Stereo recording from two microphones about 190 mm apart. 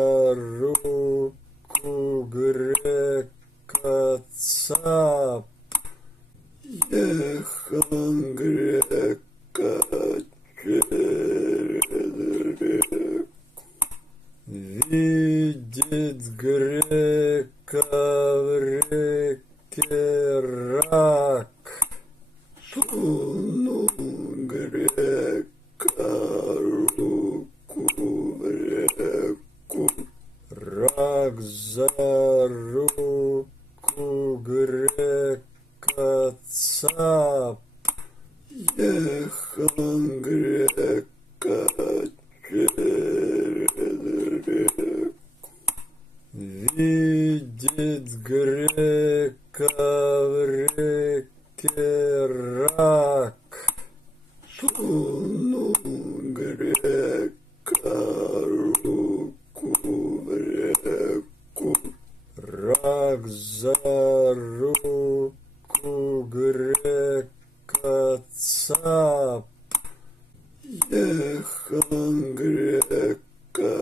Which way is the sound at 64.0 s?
Centre (ahead or behind).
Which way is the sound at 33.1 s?
10° left (ahead or behind).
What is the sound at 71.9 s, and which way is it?
Mantra, centre (ahead or behind).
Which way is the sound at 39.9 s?
5° left (ahead or behind).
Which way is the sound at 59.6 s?
5° left (ahead or behind).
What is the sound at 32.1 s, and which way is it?
Finger snapping, centre (ahead or behind).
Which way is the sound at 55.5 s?
Centre (ahead or behind).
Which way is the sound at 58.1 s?
Centre (ahead or behind).